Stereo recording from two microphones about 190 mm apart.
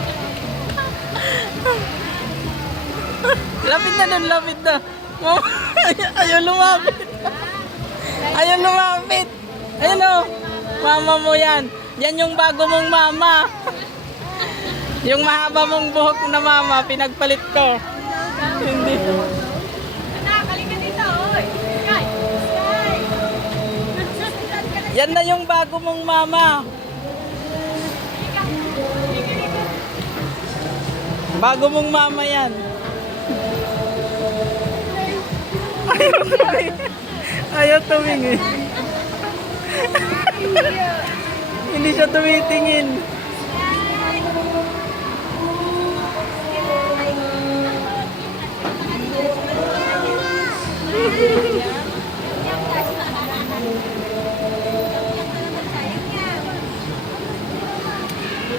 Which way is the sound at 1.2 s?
20° right (ahead or behind).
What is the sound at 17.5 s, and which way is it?
Speech, 35° right (ahead or behind).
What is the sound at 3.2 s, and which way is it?
A man's voice, 20° right (ahead or behind).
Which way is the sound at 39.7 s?
10° right (ahead or behind).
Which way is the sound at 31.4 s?
30° right (ahead or behind).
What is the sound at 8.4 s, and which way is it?
A man's voice, 15° right (ahead or behind).